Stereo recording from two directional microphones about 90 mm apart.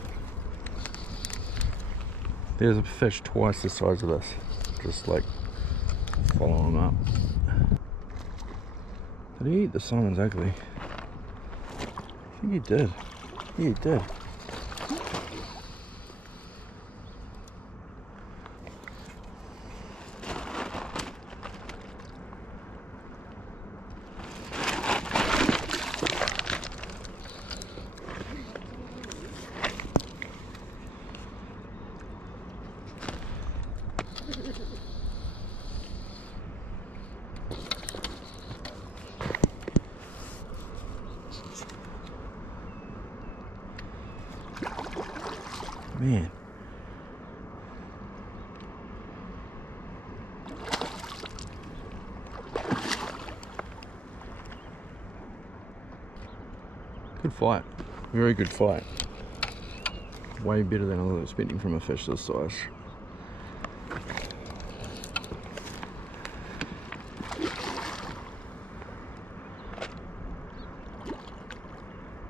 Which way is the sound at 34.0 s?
15° left (ahead or behind).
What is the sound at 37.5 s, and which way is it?
Vehicle, 15° left (ahead or behind).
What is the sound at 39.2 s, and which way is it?
Walk, 5° left (ahead or behind).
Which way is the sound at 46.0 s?
20° left (ahead or behind).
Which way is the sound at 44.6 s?
5° left (ahead or behind).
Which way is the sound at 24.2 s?
10° left (ahead or behind).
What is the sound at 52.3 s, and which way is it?
Boat, 5° left (ahead or behind).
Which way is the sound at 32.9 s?
10° left (ahead or behind).